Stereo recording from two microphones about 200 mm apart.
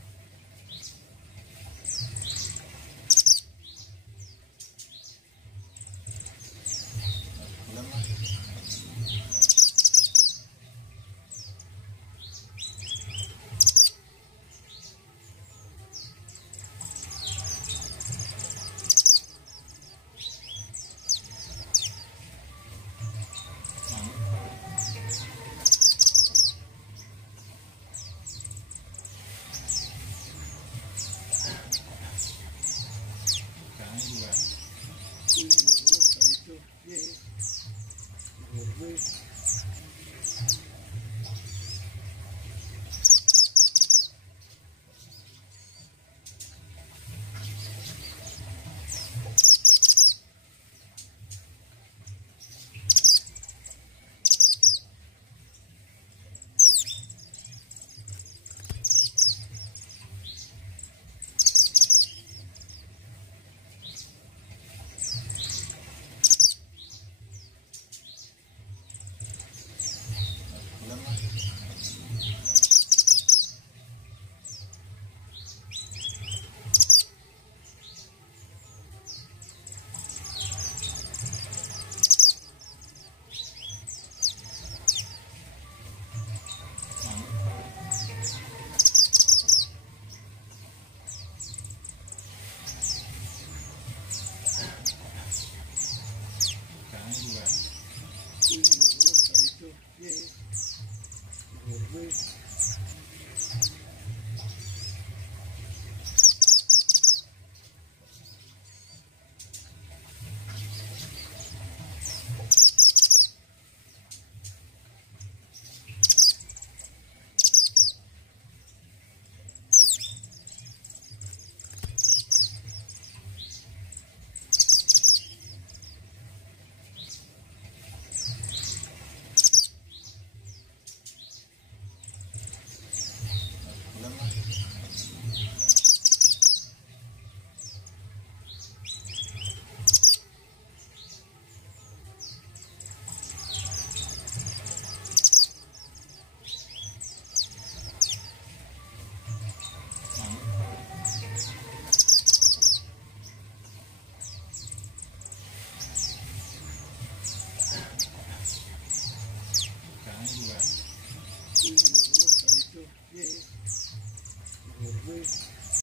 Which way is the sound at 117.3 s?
25° left (ahead or behind).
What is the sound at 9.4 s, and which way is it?
Chirp, 35° left (ahead or behind).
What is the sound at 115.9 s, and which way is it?
Bird, 10° left (ahead or behind).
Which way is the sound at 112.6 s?
10° left (ahead or behind).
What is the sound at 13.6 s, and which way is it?
Bird, 10° left (ahead or behind).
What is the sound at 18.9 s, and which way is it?
Chirp, 30° left (ahead or behind).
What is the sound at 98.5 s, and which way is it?
Bird, 25° left (ahead or behind).